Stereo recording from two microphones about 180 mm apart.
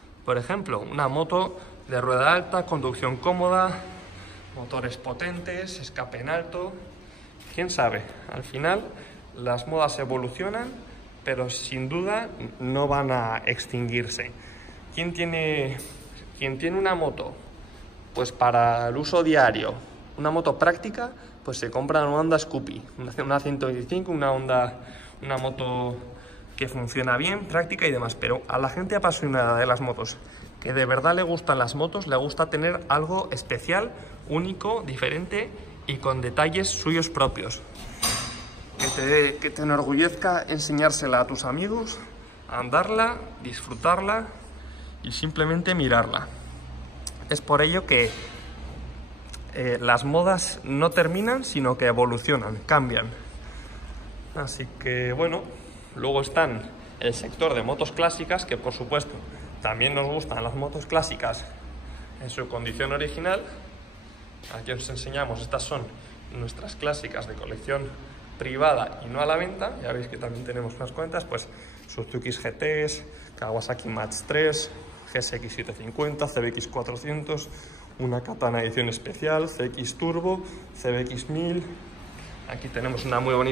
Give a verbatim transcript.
Por ejemplo, una moto de rueda alta, conducción cómoda, motores potentes, escape en alto. ¿Quién sabe? Al final las modas evolucionan, pero sin duda no van a extinguirse. ¿Quién tiene, quién tiene una moto? Pues para el uso diario, una moto práctica, pues se compra una Honda Scoopy, una ciento veinticinco, una Honda, una moto que funciona bien, práctica y demás. Pero a la gente apasionada de las motos, que de verdad le gustan las motos, le gusta tener algo especial, único, diferente y con detalles suyos propios. Que te, que te enorgullezca enseñársela a tus amigos, andarla, disfrutarla y simplemente mirarla. Es por ello que eh, las modas no terminan, sino que evolucionan, cambian. Así que bueno, luego están el sector de motos clásicas, que por supuesto también nos gustan las motos clásicas en su condición original. Aquí os enseñamos, estas son nuestras clásicas de colección privada y no a la venta. Ya veis que también tenemos unas cuentas, pues Suzuki G Ts, Kawasaki Match tres, G S X setecientos cincuenta, C B X cuatrocientos, una Katana edición especial, C X Turbo, C B X mil. Aquí tenemos una muy bonita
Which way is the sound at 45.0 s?
30° left (ahead or behind).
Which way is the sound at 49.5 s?
15° left (ahead or behind).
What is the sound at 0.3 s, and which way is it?
A man's voice, centre (ahead or behind).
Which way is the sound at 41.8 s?
20° left (ahead or behind).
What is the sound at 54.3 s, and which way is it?
Speech, 15° left (ahead or behind).